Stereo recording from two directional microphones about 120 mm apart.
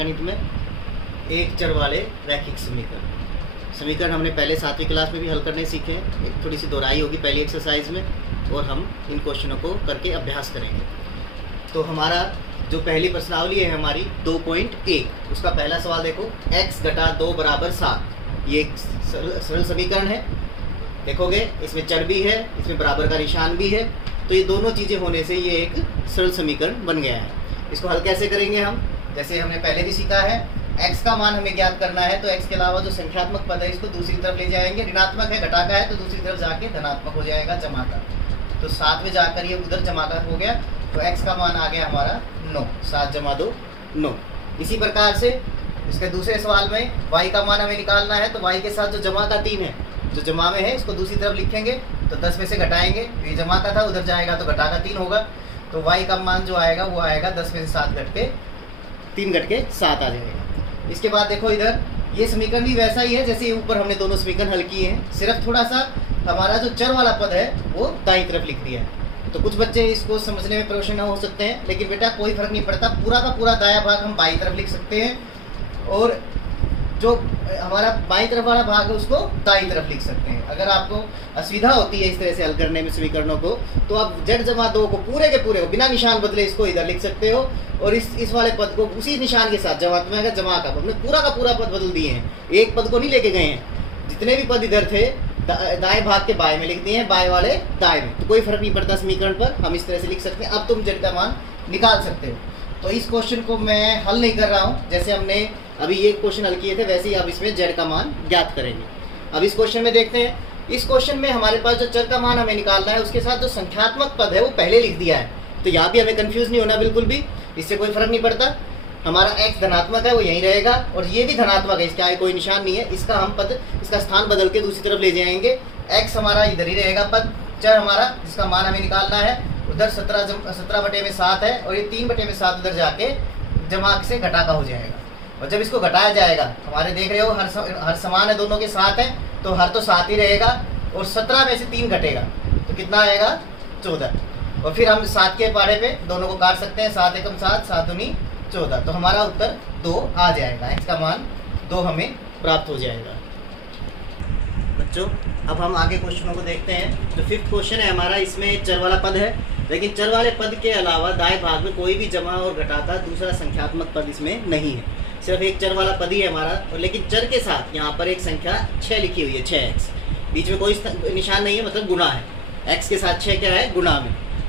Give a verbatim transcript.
गणित में एक चर वाले रैखिक समीकरण समीकरण हमने पहले सातवीं क्लास में भी हल करने सीखे हैं। एक थोड़ी सी दोहराई होगी पहली एक्सरसाइज में और हम इन क्वेश्चनों को करके अभ्यास करेंगे। तो हमारा जो पहली प्रश्नावली है हमारी दो पॉइंट एक, उसका पहला सवाल देखो, x घटा दो बराबर सात। ये एक सरल समीकरण है। देखोगे इसमें चर भी है, इसमें बराबर का निशान भी है, तो ये दोनों चीज़ें होने से ये एक सरल समीकरण बन गया है। इसको हल कैसे करेंगे हम, जैसे हमने पहले भी सीखा है, x का मान हमें ज्ञात करना है तो x के अलावा जो संख्यात्मक पद है इसको दूसरी तरफ ले जाएंगे। ऋणात्मक है, घटा का है तो दूसरी तरफ जाके धनात्मक हो जाएगा, जमा का। तो सात में जाकर ये उधर जमा का हो गया, तो x का मान आ गया हमारा नौ। सात जमा दो नौ। इसी प्रकार से इसके दूसरे सवाल में y का मान हमें निकालना है, तो y के साथ जो जमा का तीन है, जो जमा में है, इसको दूसरी तरफ लिखेंगे तो दस में से घटाएंगे, ये जमा का था उधर जाएगा तो घटा का तीन होगा, तो y का मान जो आएगा वो आएगा दस में से सात घट के तीन घट के सात आ जाएगा। इसके बाद देखो इधर ये समीकरण भी वैसा ही है जैसे ऊपर हमने दोनों समीकरण हल किए हैं, सिर्फ थोड़ा सा हमारा जो चर वाला पद है वो दाईं तरफ लिख दिया है। तो कुछ बच्चे इसको समझने में परेशान हो सकते हैं, लेकिन बेटा कोई फर्क नहीं पड़ता, पूरा का पूरा दायां भाग हम बाईं तरफ लिख सकते हैं और जो हमारा बाईं तरफ वाला भाग है उसको दाईं तरफ लिख सकते हैं। अगर आपको असुविधा होती है इस तरह से हल करने में समीकरणों को, तो आप जड़ जमा दो को पूरे के पूरे बिना निशान बदले इसको इधर लिख सकते हो और इस इस वाले पद को उसी निशान के साथ जमा में अगर जमा का हमने पूरा का पूरा पद बदल दिए हैं, एक पद को नहीं लेके गए हैं। जितने भी पद इधर थे दाएं भाग के बाएं में लिख दिए हैं, बाएं वाले दाएं में, तो कोई फर्क नहीं पड़ता समीकरण पर, हम इस तरह से लिख सकते हैं। अब तुम जड़ का मान निकाल सकते हो। तो इस क्वेश्चन को मैं हल नहीं कर रहा हूँ, जैसे हमने अभी ये क्वेश्चन हल किए थे वैसे ही आप इसमें जड़ का मान ज्ञात करेंगे। अब इस क्वेश्चन में देखते हैं, इस क्वेश्चन में हमारे पास जो चर का मान हमें निकालना है उसके साथ जो संख्यात्मक पद है वो पहले लिख दिया है, तो यहाँ भी हमें कंफ्यूज नहीं होना बिल्कुल भी, इससे कोई फर्क नहीं पड़ता। हमारा x धनात्मक है वो यहीं रहेगा और ये भी धनात्मक है, इसके आगे कोई निशान नहीं है, इसका हम पद इसका स्थान बदल के दूसरी तरफ ले जाएंगे। x हमारा इधर ही रहेगा पद, चर हमारा जिसका मान हमें निकालना है उधर सत्रह सत्रह बटे में सात है और ये तीन बटे में सात उधर जाके जमा से घटा का हो जाएगा। और जब इसको घटाया जाएगा, हमारे देख रहे हो हर सम, हर समान है, दोनों के साथ है, तो हर तो सात ही रहेगा और सत्रह में से तीन घटेगा तो कितना आएगा चौदह। और फिर हम सात के पहाड़े पे दोनों को काट सकते हैं, सात एकम सात, सात दूनी चौदह, तो हमारा उत्तर दो आ जाएगा। इसका मान दो हमें प्राप्त हो जाएगा। बच्चों अब हम आगे क्वेश्चनों को देखते हैं। जो फिफ्थ क्वेश्चन है हमारा, इसमें चर वाला पद है, लेकिन चर वाले पद के अलावा दाएं भाग में कोई भी जमा और घटा का दूसरा संख्यात्मक पद इसमें नहीं है, सिर्फ एक चर वाला पद ही है हमारा। और लेकिन चर के साथ यहाँ पर एक संख्या छः लिखी हुई है, छः एक्स, बीच में कोई निशान नहीं है, मतलब गुणा है, एक्स के साथ छः क्या है गुणा में।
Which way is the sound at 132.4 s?
35° left (ahead or behind).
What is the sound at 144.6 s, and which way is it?
A man's voice, 35° left (ahead or behind).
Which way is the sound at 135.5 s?
30° left (ahead or behind).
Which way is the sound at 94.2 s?
40° left (ahead or behind).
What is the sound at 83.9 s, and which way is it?
A man's voice, 40° left (ahead or behind).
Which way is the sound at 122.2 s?
60° left (ahead or behind).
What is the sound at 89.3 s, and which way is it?
Speech, 45° left (ahead or behind).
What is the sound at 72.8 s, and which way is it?
A man's voice, 45° left (ahead or behind).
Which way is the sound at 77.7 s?
45° left (ahead or behind).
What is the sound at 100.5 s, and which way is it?
Speech, 45° left (ahead or behind).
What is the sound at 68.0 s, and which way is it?
A man's voice, 55° left (ahead or behind).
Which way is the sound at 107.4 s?
60° left (ahead or behind).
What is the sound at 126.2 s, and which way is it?
Speech, 25° left (ahead or behind).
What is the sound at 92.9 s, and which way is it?
A woman's voice, 60° left (ahead or behind).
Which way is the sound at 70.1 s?
50° left (ahead or behind).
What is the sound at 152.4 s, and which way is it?
Speech, 45° left (ahead or behind).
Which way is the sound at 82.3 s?
80° left.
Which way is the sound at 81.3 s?
45° left (ahead or behind).